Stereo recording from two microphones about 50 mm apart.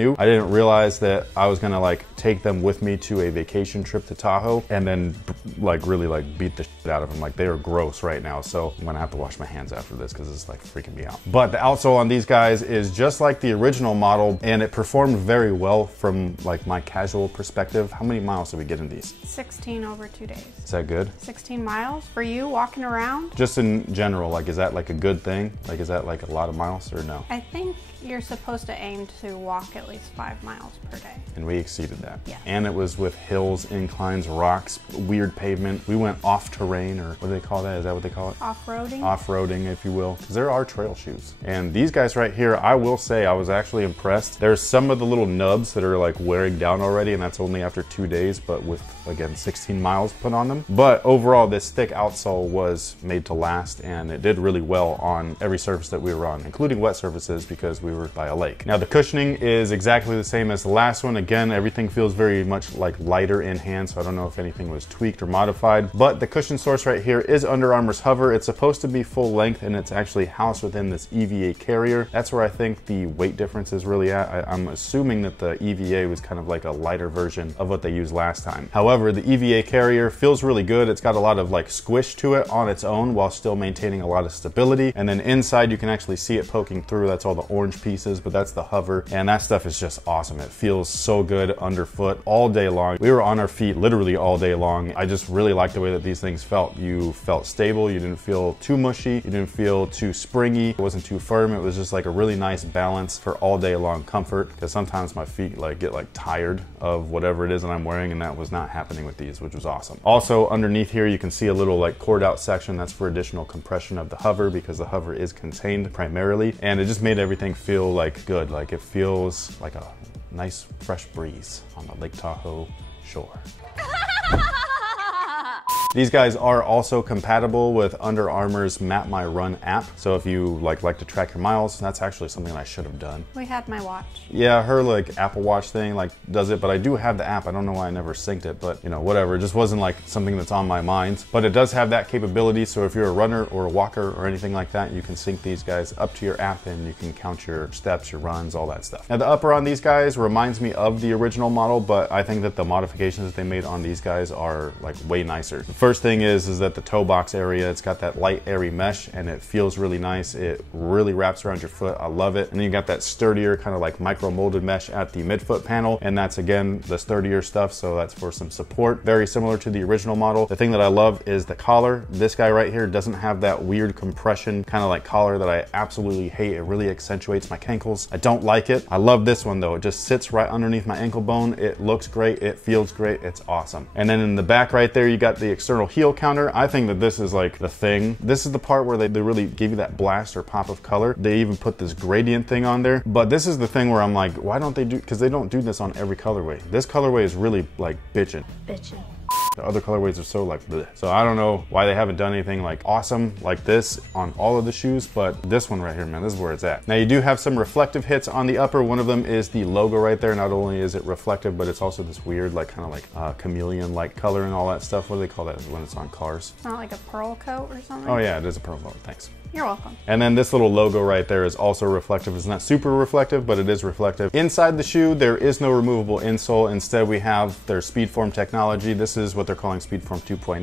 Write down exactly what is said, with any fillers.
I didn't realize that I was gonna like take them with me to a vacation trip to Tahoe and then like really like beat the shit out of them. Like they are gross right now. So I'm gonna have to wash my hands after this because it's like freaking me out. But the outsole on these guys is just like the original model and it performed very well from like my casual perspective. How many miles did we get in these? sixteen over two days. Is that good? sixteen miles for you walking around? Just in general, like is that like a good thing? Like is that like a lot of miles or no? I think you're supposed to aim to walk at least five miles per day. And we exceeded that. Yeah. And it was with hills, inclines, rocks, weird pavement. We went off terrain, or what do they call that? Is that what they call it? Off-roading? Off-roading, if you will. Because there are trail shoes. And these guys right here, I will say I was actually impressed. There's some of the little nubs that are like wearing down already, and that's only after two days, but with, again, sixteen miles put on them. But overall, this thick outsole was made to last, and it did really well on every surface that we were on, including wet surfaces because we were by a lake. Now the cushioning is exactly the same as the last one. Again, everything feels very much like lighter in hand, so I don't know if anything was tweaked or modified. But the cushion source right here is Under Armour's Hover. It's supposed to be full length and it's actually housed within this E V A carrier. That's where I think the weight difference is really at. I, I'm assuming that the E V A was kind of like a lighter version of what they used last time. However, the E V A carrier feels really good. It's got a lot of like squish to it on its own while still maintaining a lot of stability. And then inside you can actually see it poking through. That's all the orange pieces, but that's the Hover. And that stuff is just awesome. It feels so good underfoot all day long. We were on our feet literally all day long. I just really liked the way that these things felt. You felt stable. You didn't feel too mushy. You didn't feel too springy. It wasn't too firm. It was just like a really nice balance for all day long comfort, because sometimes my feet like get like tired of whatever it is that I'm wearing, and that was not happening with these, which was awesome. Also underneath here you can see a little like cord out section. That's for additional compression of the Hover, because the Hover is contained primarily, and it just made everything feel like good. Like it feels like a nice fresh breeze on the Lake Tahoe shore. These guys are also compatible with Under Armour's Map My Run app. So if you like like to track your miles, that's actually something I should have done. We had my watch. Yeah, her like Apple Watch thing like does it, but I do have the app. I don't know why I never synced it, but you know, whatever. It just wasn't like something that's on my mind. But it does have that capability. So if you're a runner or a walker or anything like that, you can sync these guys up to your app and you can count your steps, your runs, all that stuff. Now the upper on these guys reminds me of the original model, but I think that the modifications that they made on these guys are like way nicer. First thing is is that the toe box area, it's got that light airy mesh and it feels really nice. It really wraps around your foot. I love it. And then you got that sturdier kind of like micro molded mesh at the midfoot panel, and that's again the sturdier stuff, so that's for some support. Very similar to the original model. The thing that I love is the collar. This guy right here doesn't have that weird compression kind of like collar that I absolutely hate. It really accentuates my cankles. I don't like it. I love this one though. It just sits right underneath my ankle bone. It looks great. It feels great. It's awesome. And then in the back right there, you got the external heel counter. I think that this is like the thing. This is the part where they, they really give you that blast or pop of color. They even put this gradient thing on there. But this is the thing where I'm like, why don't they do, because they don't do this on every colorway. This colorway is really like bitchin'. Bitchin'. The other colorways are so like bleh. So I don't know why they haven't done anything like awesome like this on all of the shoes, but this one right here, man, this is where it's at. Now you do have some reflective hits on the upper. One of them is the logo right there. Not only is it reflective, but it's also this weird like kind of like uh, chameleon like color and all that stuff. What do they call that when it's on cars? Not like a pearl coat or something? Oh yeah, it is a pearl coat. Thanks. You're welcome. And then this little logo right there is also reflective. It's not super reflective, but it is reflective. Inside the shoe, there is no removable insole. Instead, we have their SpeedForm technology. This is what they're calling SpeedForm two point oh.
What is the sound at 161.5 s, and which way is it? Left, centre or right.
Speech, centre.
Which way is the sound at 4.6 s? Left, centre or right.
Centre.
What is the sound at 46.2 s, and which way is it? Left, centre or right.
Speech, centre.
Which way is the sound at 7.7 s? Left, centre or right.
Centre.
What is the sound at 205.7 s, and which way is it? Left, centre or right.
Speech, centre.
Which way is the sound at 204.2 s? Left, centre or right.
Centre.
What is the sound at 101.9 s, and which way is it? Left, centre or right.
Speech, centre.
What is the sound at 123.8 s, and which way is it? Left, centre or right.
Snicker, centre.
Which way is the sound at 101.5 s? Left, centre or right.
Centre.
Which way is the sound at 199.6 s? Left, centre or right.
Centre.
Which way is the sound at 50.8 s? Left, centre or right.
Centre.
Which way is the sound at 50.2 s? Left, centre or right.
Centre.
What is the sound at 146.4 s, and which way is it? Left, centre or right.
Speech, left.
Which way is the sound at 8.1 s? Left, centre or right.
Centre.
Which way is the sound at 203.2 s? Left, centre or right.
Centre.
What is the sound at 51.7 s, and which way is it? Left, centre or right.
Speech, centre.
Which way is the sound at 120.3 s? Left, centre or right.
Centre.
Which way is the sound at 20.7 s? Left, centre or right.
Centre.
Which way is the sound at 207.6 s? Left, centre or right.
Centre.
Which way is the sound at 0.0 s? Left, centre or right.
Centre.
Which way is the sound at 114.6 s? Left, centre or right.
Centre.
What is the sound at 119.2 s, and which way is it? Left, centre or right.
Speech, centre.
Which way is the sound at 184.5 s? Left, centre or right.
Centre.